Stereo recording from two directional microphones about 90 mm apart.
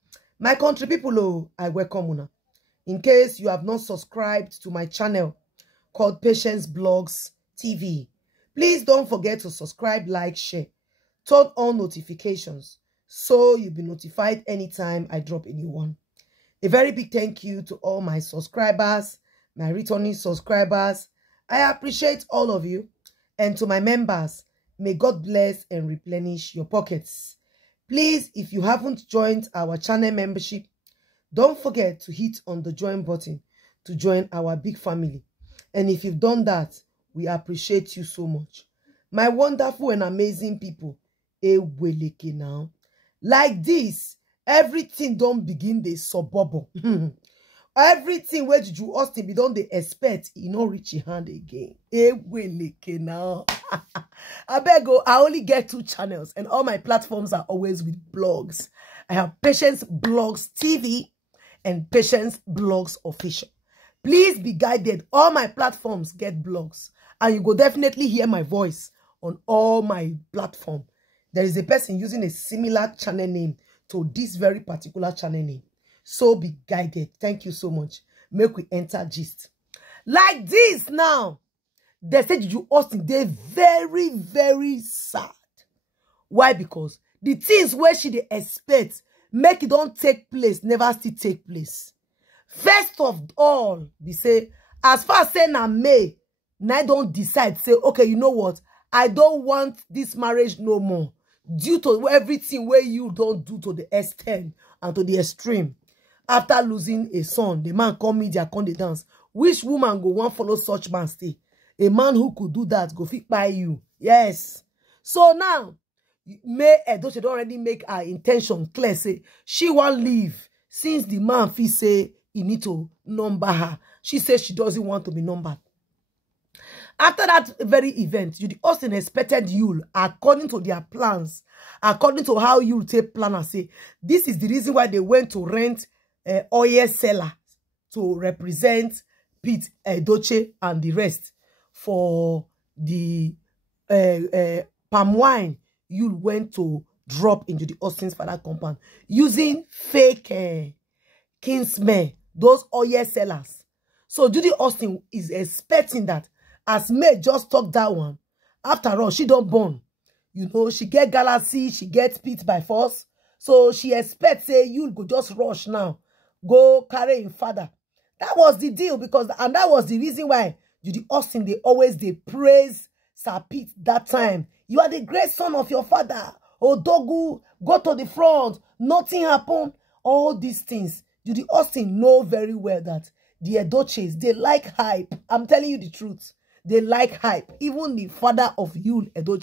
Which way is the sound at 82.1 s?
20° right (ahead or behind).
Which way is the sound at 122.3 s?
15° right (ahead or behind).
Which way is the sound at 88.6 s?
40° right (ahead or behind).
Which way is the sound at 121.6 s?
40° right (ahead or behind).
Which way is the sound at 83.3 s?
15° right (ahead or behind).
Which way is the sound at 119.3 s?
10° right (ahead or behind).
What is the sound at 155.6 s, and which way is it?
A woman's voice, 30° right (ahead or behind).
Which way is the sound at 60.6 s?
35° right (ahead or behind).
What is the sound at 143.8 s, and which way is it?
Speech, 35° right (ahead or behind).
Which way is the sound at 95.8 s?
40° right (ahead or behind).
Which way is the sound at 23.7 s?
45° right (ahead or behind).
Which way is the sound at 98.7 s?
20° right (ahead or behind).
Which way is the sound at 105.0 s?
40° right (ahead or behind).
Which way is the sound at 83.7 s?
30° right (ahead or behind).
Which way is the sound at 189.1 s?
25° right (ahead or behind).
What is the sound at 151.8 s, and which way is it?
Speech, 30° right (ahead or behind).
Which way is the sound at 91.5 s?
45° right (ahead or behind).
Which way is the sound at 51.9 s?
35° right (ahead or behind).